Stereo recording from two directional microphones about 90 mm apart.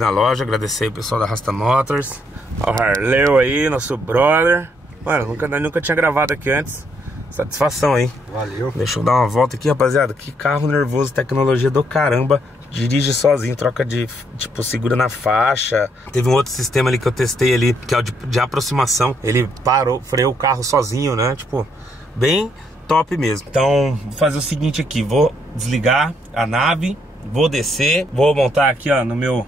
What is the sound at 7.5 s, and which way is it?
Speech, centre (ahead or behind).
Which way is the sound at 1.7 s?
15° right (ahead or behind).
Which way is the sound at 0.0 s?
5° left (ahead or behind).